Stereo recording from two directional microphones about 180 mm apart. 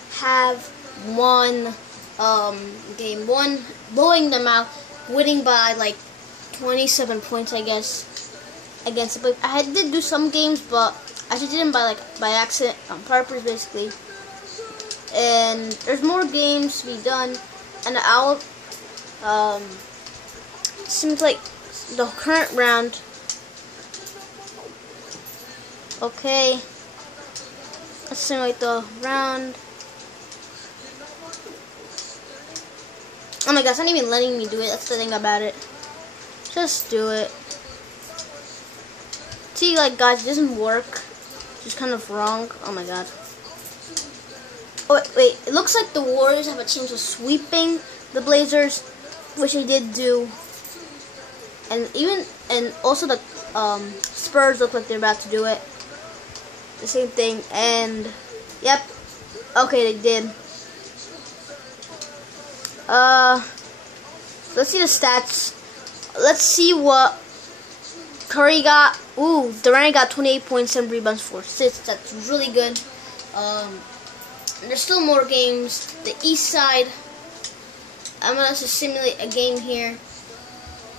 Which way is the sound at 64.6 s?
10° left (ahead or behind).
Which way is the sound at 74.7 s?
55° left (ahead or behind).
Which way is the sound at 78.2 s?
45° left (ahead or behind).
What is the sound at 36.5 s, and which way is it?
Speech, 5° left (ahead or behind).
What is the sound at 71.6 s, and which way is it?
Speech, 15° left (ahead or behind).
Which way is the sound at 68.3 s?
5° left (ahead or behind).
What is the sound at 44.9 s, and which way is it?
Speech, 15° left (ahead or behind).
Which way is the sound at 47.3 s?
10° left (ahead or behind).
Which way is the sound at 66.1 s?
Centre (ahead or behind).